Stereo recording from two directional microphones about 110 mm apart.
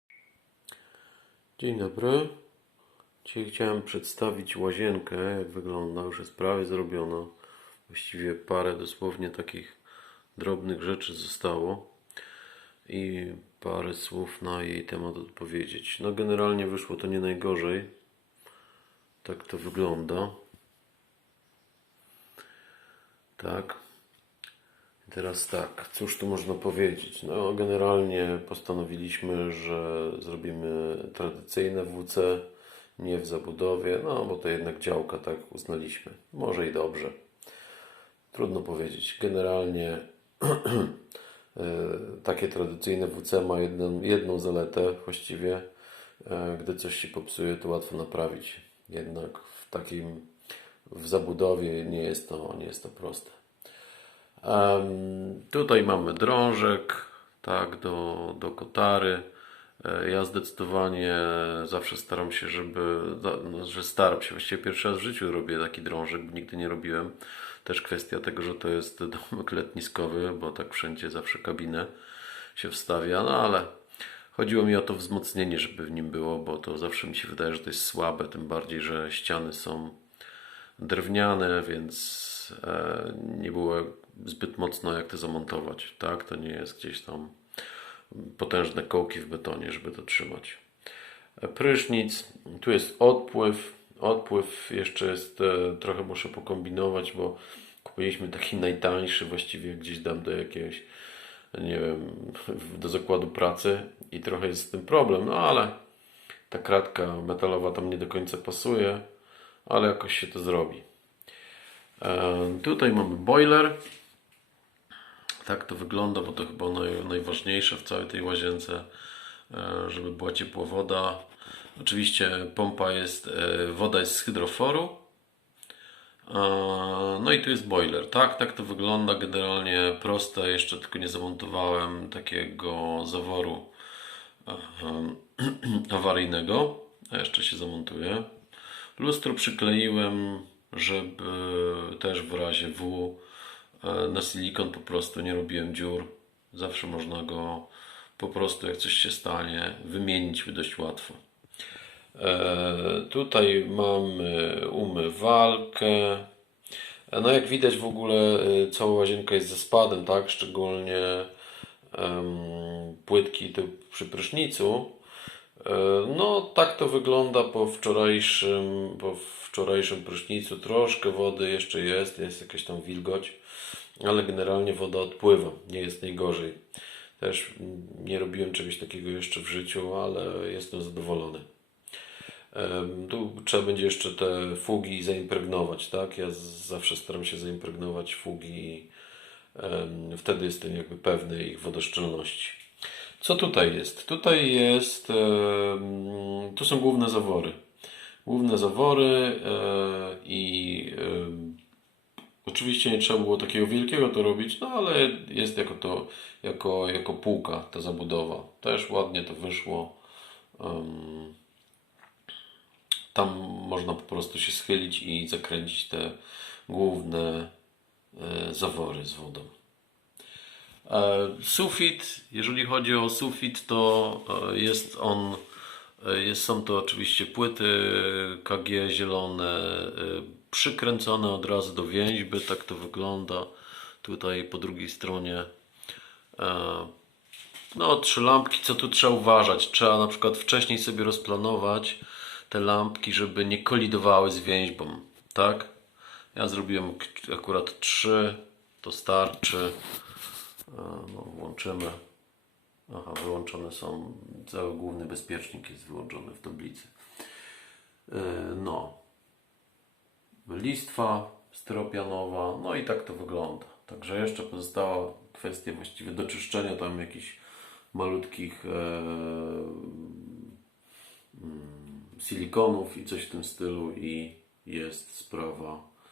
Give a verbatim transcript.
Dzień dobry. Dzisiaj chciałem przedstawić łazienkę, jak wygląda. Już jest prawie zrobiona. Właściwie parę dosłownie takich drobnych rzeczy zostało. I parę słów na jej temat odpowiedzieć. No generalnie wyszło to nie najgorzej. Tak to wygląda. Tak. Teraz tak, cóż tu można powiedzieć? No generalnie postanowiliśmy, że zrobimy tradycyjne W C, nie w zabudowie, no bo to jednak działka, tak uznaliśmy. Może i dobrze. Trudno powiedzieć. Generalnie takie tradycyjne W C ma jedną, jedną zaletę właściwie. Gdy coś się popsuje, to łatwo naprawić. Jednak w takim w zabudowie nie jest to, nie jest to proste. Um, tutaj mamy drążek, tak, do, do kotary. Ja zdecydowanie zawsze staram się, żeby, no, że staram się, właściwie pierwszy raz w życiu robię taki drążek, bo nigdy nie robiłem. Też kwestia tego, że to jest domek letniskowy, bo tak wszędzie zawsze kabinę się wstawia, no ale chodziło mi o to wzmocnienie, żeby w nim było, bo to zawsze mi się wydaje, że to jest słabe, tym bardziej, że ściany są drewniane, więc nie było zbyt mocno jak to zamontować, tak? To nie jest gdzieś tam potężne kołki w betonie, żeby to trzymać. Prysznic, tu jest odpływ, odpływ jeszcze jest, trochę muszę pokombinować, bo kupiliśmy taki najtańszy, właściwie gdzieś dam do jakiegoś, nie wiem, do zakładu pracy i trochę jest z tym problem, no ale ta kratka metalowa tam nie do końca pasuje, ale jakoś się to zrobi. Tutaj mamy boiler. Tak to wygląda, bo to chyba najważniejsze w całej tej łazience, żeby była ciepła woda. Oczywiście pompa jest, woda jest z hydroforu. No i tu jest boiler. Tak, tak to wygląda, generalnie proste. Jeszcze tylko nie zamontowałem takiego zaworu awaryjnego. A jeszcze się zamontuje. Lustro przykleiłem, żeby też w razie W na silikon po prostu nie robiłem dziur. Zawsze można go po prostu, jak coś się stanie, wymienić dość łatwo. E, tutaj mamy umywalkę. No jak widać w ogóle cała łazienka jest ze spadem, tak? Szczególnie um, płytki te przy prysznicu. E, no tak to wygląda po wczorajszym, po wczorajszym prysznicu. Troszkę wody jeszcze jest, jest jakaś tam wilgoć, ale generalnie woda odpływa, nie jest najgorzej. Też nie robiłem czegoś takiego jeszcze w życiu, ale jestem zadowolony. Tu trzeba będzie jeszcze te fugi zaimpregnować, tak? Ja zawsze staram się zaimpregnować fugi i wtedy jestem jakby pewny ich wodoszczelności. Co tutaj jest? Tutaj jest, tu są główne zawory. Główne zawory i oczywiście nie trzeba było takiego wielkiego to robić, no ale jest jako to, jako, jako półka ta zabudowa. Też ładnie to wyszło. Um, tam można po prostu się schylić i zakręcić te główne e, zawory z wodą. E, sufit, jeżeli chodzi o sufit, to e, jest on, e, jest, są to oczywiście płyty K G zielone, e, przykręcone od razu do więźby, tak to wygląda. Tutaj po drugiej stronie no trzy lampki. Co tu trzeba uważać? Trzeba na przykład wcześniej sobie rozplanować te lampki, żeby nie kolidowały z więźbą, tak? Ja zrobiłem akurat trzy, to starczy. No, włączymy. Aha, wyłączone są, cały główny bezpiecznik jest wyłączony w tablicy. No. Listwa styropianowa, no i tak to wygląda. Także jeszcze pozostała kwestia właściwie do czyszczenia tam jakichś malutkich e, mm, silikonów i coś w tym stylu i jest sprawa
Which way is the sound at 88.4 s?
5° left (ahead or behind).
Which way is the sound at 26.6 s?
25° right (ahead or behind).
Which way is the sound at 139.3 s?
10° left (ahead or behind).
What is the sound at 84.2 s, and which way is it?
Speech, 5° left (ahead or behind).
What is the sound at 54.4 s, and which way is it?
Speech, 45° right (ahead or behind).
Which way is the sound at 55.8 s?
15° left (ahead or behind).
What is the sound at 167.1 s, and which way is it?
Speech, 10° right (ahead or behind).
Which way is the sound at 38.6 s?
45° right (ahead or behind).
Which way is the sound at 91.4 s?
5° right (ahead or behind).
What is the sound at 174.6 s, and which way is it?
Speech, 15° right (ahead or behind).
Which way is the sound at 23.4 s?
20° right (ahead or behind).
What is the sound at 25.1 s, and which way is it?
Throat clearing, 35° right (ahead or behind).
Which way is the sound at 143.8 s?
Centre (ahead or behind).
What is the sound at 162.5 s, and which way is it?
Speech, 20° right (ahead or behind).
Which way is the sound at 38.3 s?
30° right (ahead or behind).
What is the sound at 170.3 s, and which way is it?
Speech, 15° right (ahead or behind).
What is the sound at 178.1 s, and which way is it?
Speech, 15° right (ahead or behind).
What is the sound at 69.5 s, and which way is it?
Speech, 15° left (ahead or behind).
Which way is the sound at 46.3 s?
35° right (ahead or behind).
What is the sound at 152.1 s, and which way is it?
Speech, 10° right (ahead or behind).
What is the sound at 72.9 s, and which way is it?
Speech, 10° left (ahead or behind).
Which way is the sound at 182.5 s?
15° right (ahead or behind).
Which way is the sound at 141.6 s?
Centre (ahead or behind).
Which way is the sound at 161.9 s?
25° right (ahead or behind).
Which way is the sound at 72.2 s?
Centre (ahead or behind).